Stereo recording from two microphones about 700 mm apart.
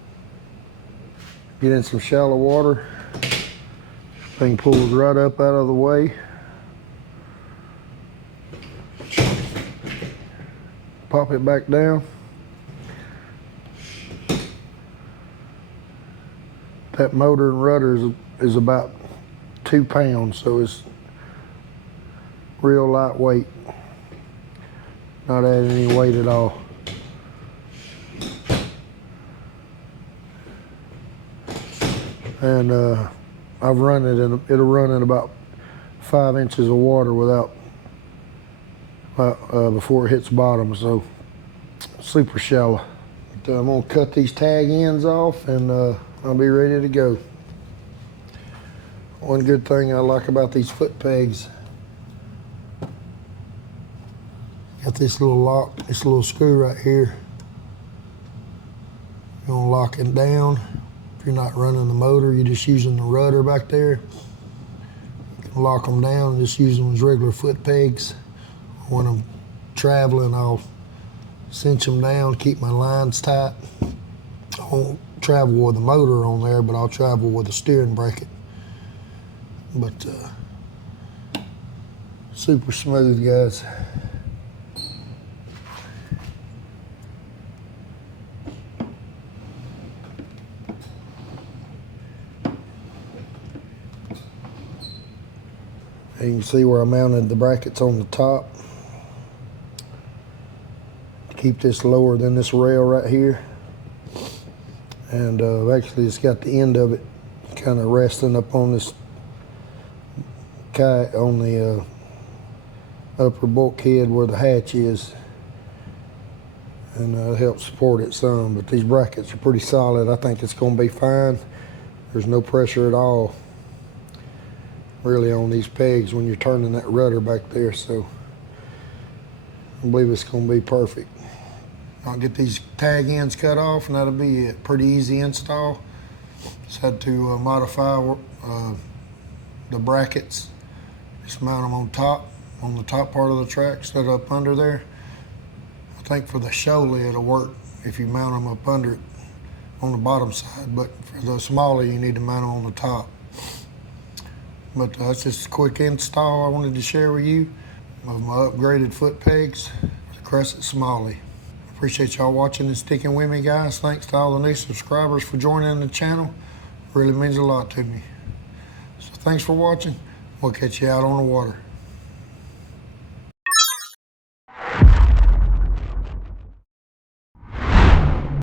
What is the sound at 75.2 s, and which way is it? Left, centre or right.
Speech, right.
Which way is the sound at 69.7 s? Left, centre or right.
Right.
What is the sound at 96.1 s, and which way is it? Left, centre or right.
Speech, right.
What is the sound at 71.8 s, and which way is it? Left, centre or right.
Speech, right.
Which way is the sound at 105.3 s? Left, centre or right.
Right.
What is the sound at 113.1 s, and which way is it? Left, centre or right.
Speech, right.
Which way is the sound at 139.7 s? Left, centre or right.
Right.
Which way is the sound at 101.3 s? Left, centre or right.
Right.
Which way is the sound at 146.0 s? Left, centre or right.
Right.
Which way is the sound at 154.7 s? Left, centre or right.
Right.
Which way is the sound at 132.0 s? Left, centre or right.
Right.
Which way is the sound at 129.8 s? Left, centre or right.
Right.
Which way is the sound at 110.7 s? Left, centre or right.
Right.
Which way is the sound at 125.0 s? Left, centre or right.
Right.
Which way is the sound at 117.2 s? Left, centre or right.
Right.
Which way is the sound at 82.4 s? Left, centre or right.
Right.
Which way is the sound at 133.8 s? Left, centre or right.
Right.